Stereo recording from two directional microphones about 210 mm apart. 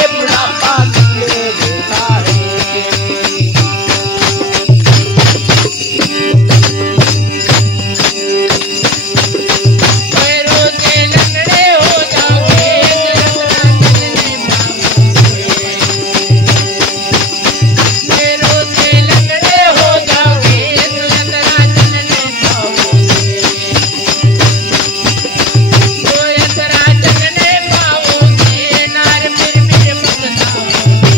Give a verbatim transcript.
बुढ़ापा किसने देखा है। पैरों से लंगड़े हो जाओगे पैरों से लंगड़े हो जाओगे सुलंदरा चलने पाओगे तो यात्रा चलने पाओगे नार फिर फिर पछताओगे।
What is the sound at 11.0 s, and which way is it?
Music, 55° right (ahead or behind).